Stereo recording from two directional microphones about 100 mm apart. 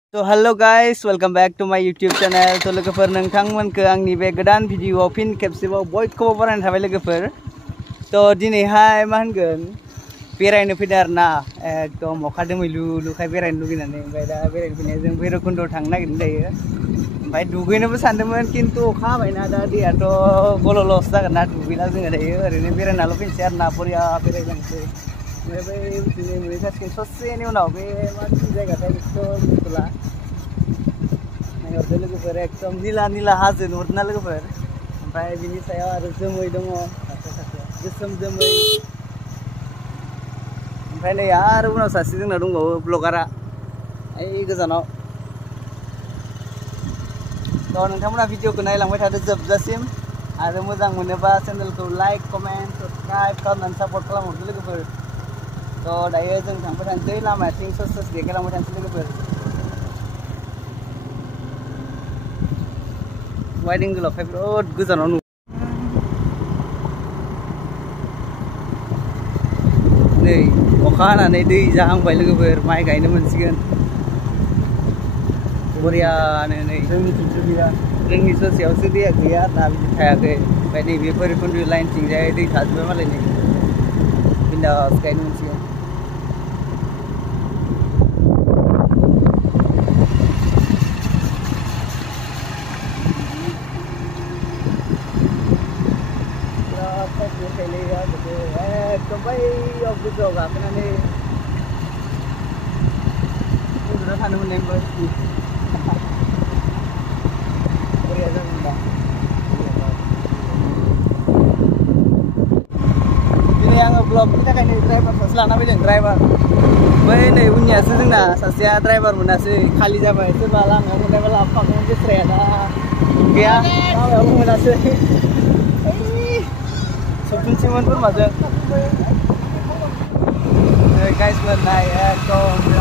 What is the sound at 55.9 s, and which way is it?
Speech, 45° right (ahead or behind).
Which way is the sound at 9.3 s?
15° right (ahead or behind).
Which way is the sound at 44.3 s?
35° left (ahead or behind).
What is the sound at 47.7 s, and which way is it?
Speech, 35° right (ahead or behind).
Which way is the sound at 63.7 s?
10° right (ahead or behind).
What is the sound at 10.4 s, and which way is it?
Speech, 5° left (ahead or behind).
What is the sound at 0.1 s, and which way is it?
Speech, centre (ahead or behind).